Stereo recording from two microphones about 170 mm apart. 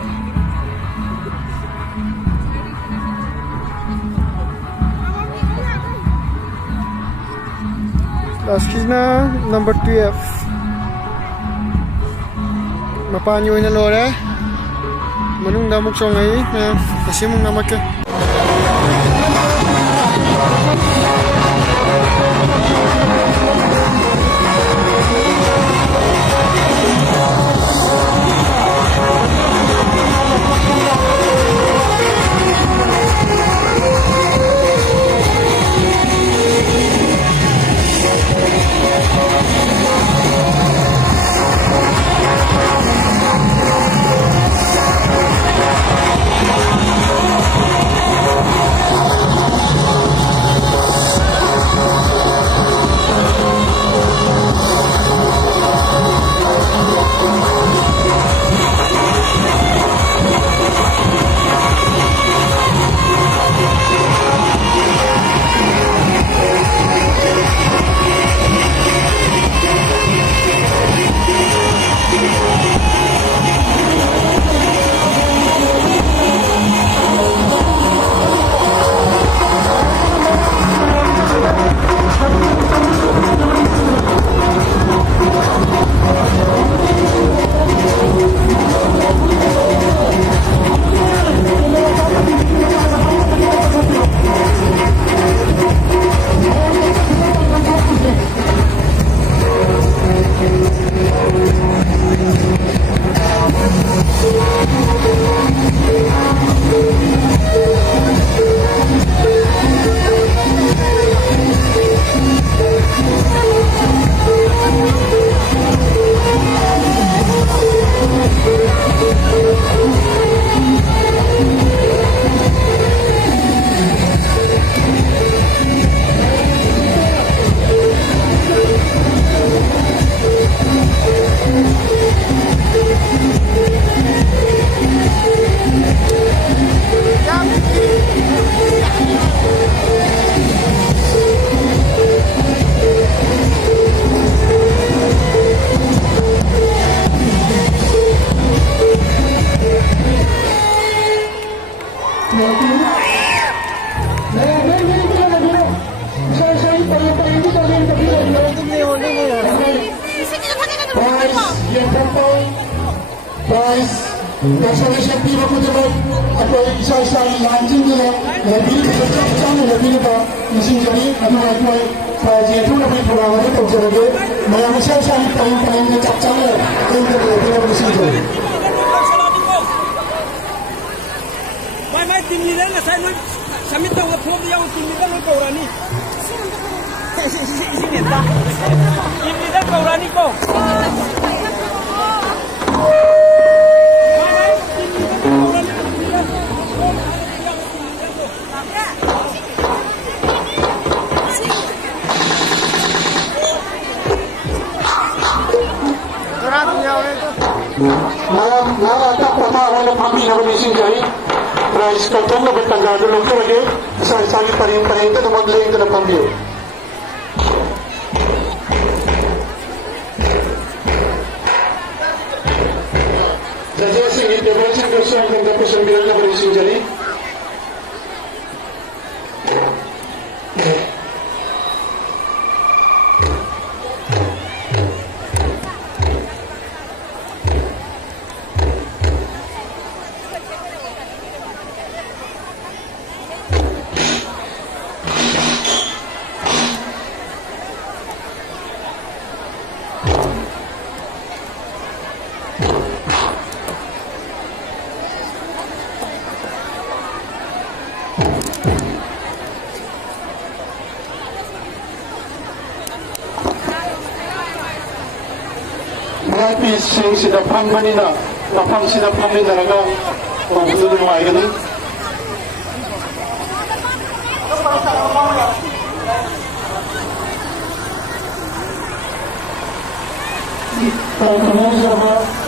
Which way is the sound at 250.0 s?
50° right (ahead or behind).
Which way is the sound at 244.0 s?
60° right (ahead or behind).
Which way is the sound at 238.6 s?
65° right (ahead or behind).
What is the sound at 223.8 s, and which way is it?
A man's voice, 60° right (ahead or behind).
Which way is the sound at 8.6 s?
10° right (ahead or behind).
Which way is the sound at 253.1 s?
55° right (ahead or behind).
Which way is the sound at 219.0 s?
60° right (ahead or behind).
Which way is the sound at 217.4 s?
35° right (ahead or behind).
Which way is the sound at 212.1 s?
Centre (ahead or behind).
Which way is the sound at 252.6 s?
60° right (ahead or behind).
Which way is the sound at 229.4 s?
60° right (ahead or behind).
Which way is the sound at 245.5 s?
25° right (ahead or behind).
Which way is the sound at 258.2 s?
60° right (ahead or behind).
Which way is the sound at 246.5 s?
50° right (ahead or behind).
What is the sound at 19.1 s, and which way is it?
Music, centre (ahead or behind).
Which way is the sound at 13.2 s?
5° right (ahead or behind).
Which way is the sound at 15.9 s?
10° right (ahead or behind).